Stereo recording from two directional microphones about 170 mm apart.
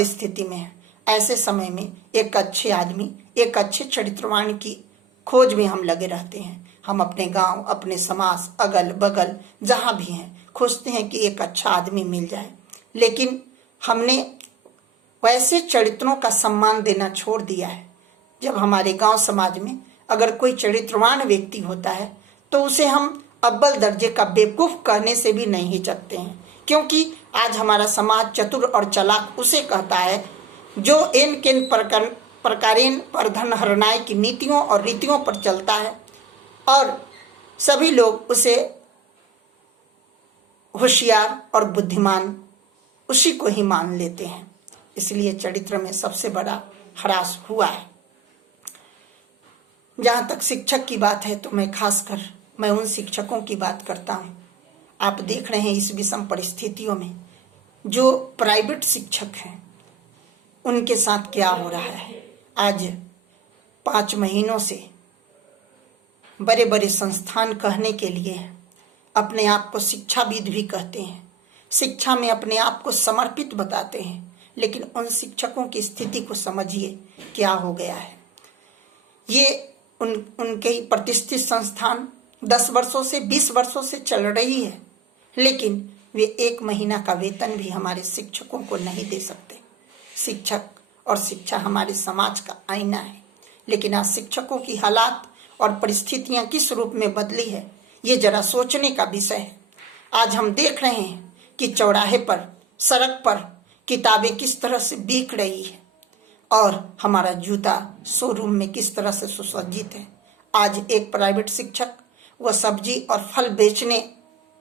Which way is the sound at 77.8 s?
10° left (ahead or behind).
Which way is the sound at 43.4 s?
10° left (ahead or behind).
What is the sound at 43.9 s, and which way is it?
A woman's voice, 45° right (ahead or behind).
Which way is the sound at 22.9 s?
15° left (ahead or behind).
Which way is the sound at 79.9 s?
10° left (ahead or behind).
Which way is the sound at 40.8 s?
10° left (ahead or behind).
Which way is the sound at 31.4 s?
10° left (ahead or behind).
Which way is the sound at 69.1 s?
10° left (ahead or behind).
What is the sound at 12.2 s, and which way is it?
A woman's voice, 10° left (ahead or behind).